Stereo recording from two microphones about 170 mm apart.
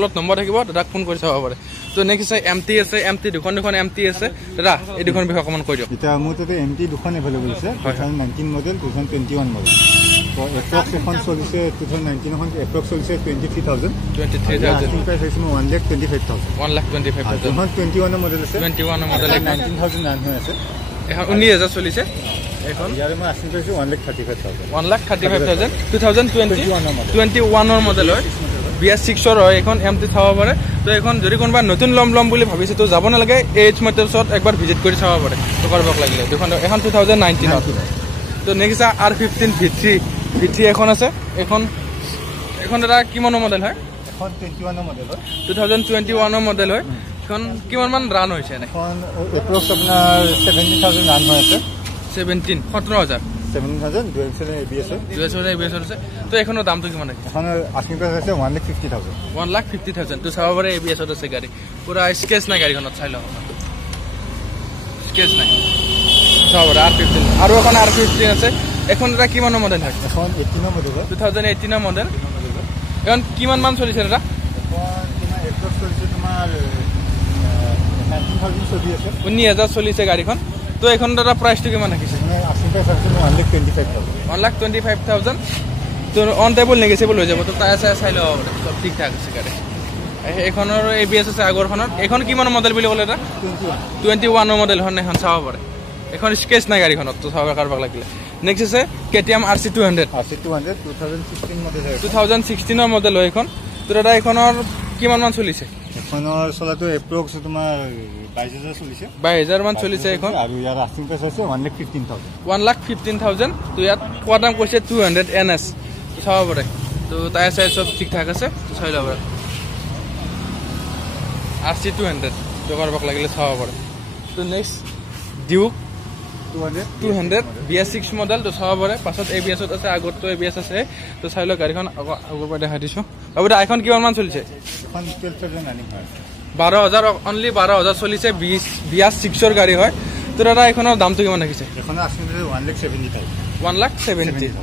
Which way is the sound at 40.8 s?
25° right (ahead or behind).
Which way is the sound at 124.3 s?
30° right (ahead or behind).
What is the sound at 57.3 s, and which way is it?
Speech, 15° left (ahead or behind).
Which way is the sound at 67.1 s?
20° right (ahead or behind).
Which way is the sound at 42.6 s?
5° right (ahead or behind).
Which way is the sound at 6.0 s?
45° left (ahead or behind).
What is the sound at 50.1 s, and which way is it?
Speech, 15° right (ahead or behind).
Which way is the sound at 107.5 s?
45° right (ahead or behind).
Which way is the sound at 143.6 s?
5° right (ahead or behind).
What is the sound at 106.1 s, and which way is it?
Speech, 40° right (ahead or behind).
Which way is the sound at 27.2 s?
10° right (ahead or behind).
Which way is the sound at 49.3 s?
30° left (ahead or behind).